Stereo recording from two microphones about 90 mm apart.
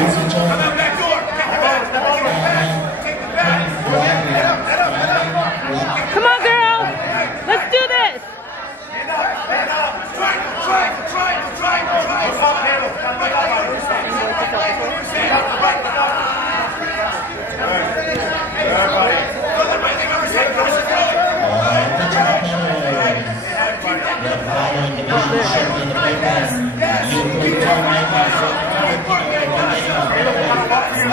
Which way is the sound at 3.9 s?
20° left (ahead or behind).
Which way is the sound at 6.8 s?
20° left (ahead or behind).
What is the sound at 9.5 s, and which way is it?
Chatter, 25° left (ahead or behind).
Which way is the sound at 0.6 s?
25° left (ahead or behind).